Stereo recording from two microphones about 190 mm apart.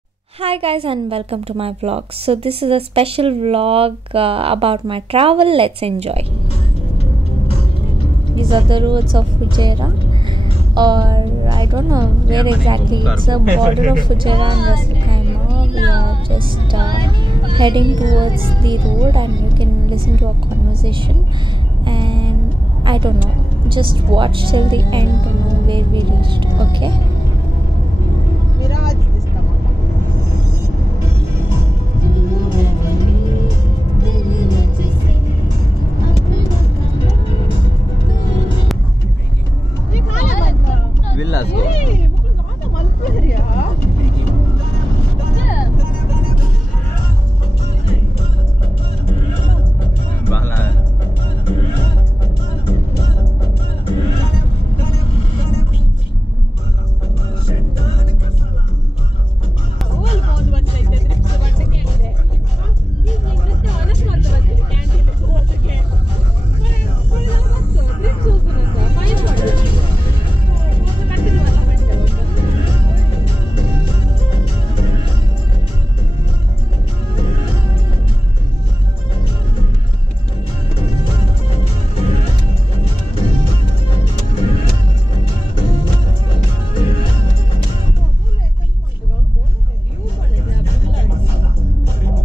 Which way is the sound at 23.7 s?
25° right (ahead or behind).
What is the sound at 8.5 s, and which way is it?
A woman's voice, 25° right (ahead or behind).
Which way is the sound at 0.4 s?
30° right (ahead or behind).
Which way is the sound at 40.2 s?
40° left (ahead or behind).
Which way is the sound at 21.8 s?
25° right (ahead or behind).